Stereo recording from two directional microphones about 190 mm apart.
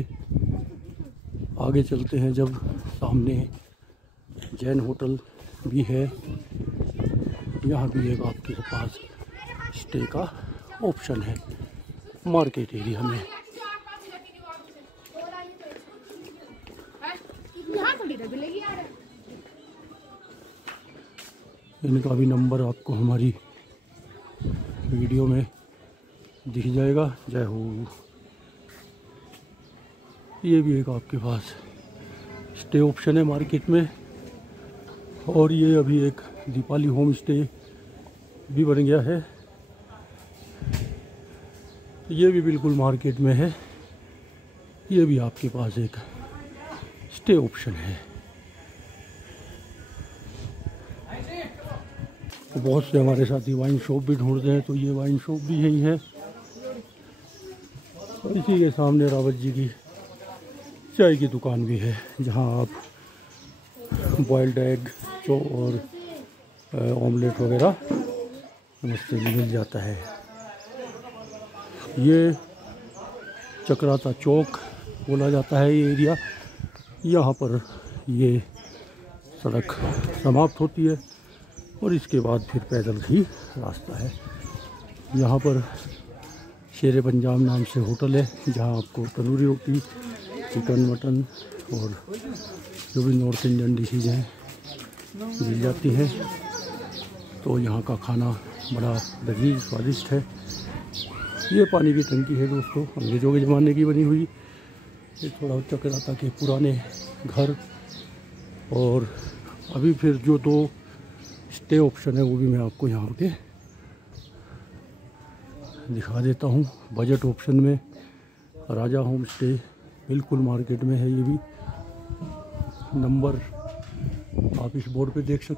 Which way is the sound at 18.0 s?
40° left (ahead or behind).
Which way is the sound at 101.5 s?
20° left (ahead or behind).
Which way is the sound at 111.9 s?
15° right (ahead or behind).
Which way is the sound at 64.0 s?
10° left (ahead or behind).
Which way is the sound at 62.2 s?
20° left (ahead or behind).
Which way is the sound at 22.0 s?
10° left (ahead or behind).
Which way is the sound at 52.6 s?
Centre (ahead or behind).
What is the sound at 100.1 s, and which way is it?
Speech, 15° left (ahead or behind).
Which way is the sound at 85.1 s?
5° left (ahead or behind).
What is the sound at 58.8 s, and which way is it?
A man's voice, 15° left (ahead or behind).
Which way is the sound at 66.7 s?
10° left (ahead or behind).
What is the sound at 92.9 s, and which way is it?
Speech, centre (ahead or behind).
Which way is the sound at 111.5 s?
Centre (ahead or behind).